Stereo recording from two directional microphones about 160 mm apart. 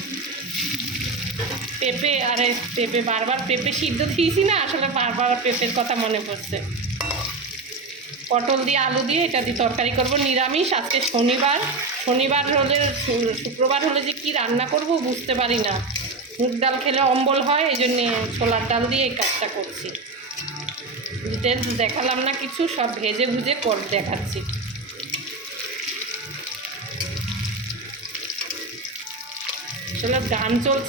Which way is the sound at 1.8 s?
45° right (ahead or behind).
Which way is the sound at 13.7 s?
40° right (ahead or behind).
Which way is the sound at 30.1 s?
50° right (ahead or behind).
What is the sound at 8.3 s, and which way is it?
A woman's voice, 45° right (ahead or behind).